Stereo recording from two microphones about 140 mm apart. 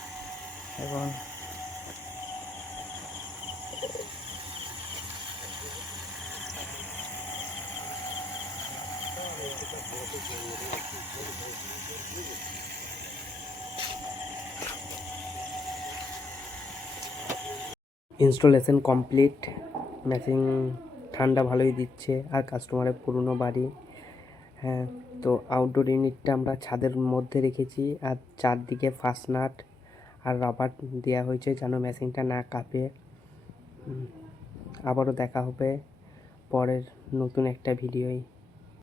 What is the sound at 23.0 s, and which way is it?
Speech, 5° left (ahead or behind).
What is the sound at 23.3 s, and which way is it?
Speech, 25° left (ahead or behind).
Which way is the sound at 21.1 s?
25° left (ahead or behind).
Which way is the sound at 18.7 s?
15° left (ahead or behind).